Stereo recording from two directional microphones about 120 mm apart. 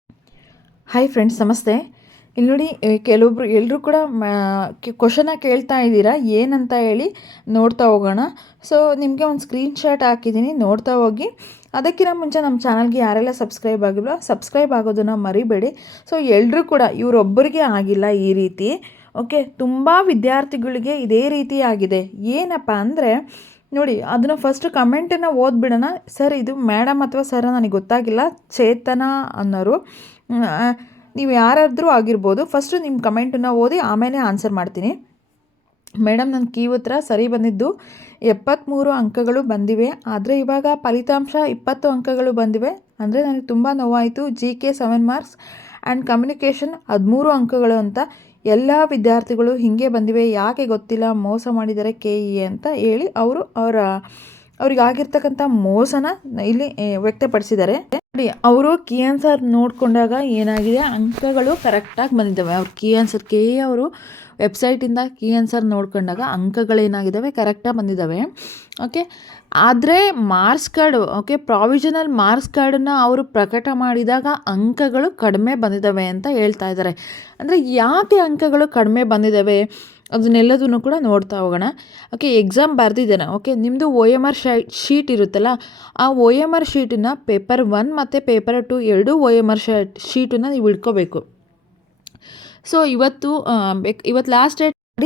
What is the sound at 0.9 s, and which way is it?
A woman's voice, 30° left (ahead or behind).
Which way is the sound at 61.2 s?
40° left (ahead or behind).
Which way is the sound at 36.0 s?
20° left (ahead or behind).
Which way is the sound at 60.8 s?
55° left (ahead or behind).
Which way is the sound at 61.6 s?
60° left (ahead or behind).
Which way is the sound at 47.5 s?
25° left (ahead or behind).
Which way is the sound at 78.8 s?
35° left (ahead or behind).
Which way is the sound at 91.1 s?
45° left (ahead or behind).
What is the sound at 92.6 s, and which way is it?
Speech, 35° left (ahead or behind).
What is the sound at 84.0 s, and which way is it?
Speech, 35° left (ahead or behind).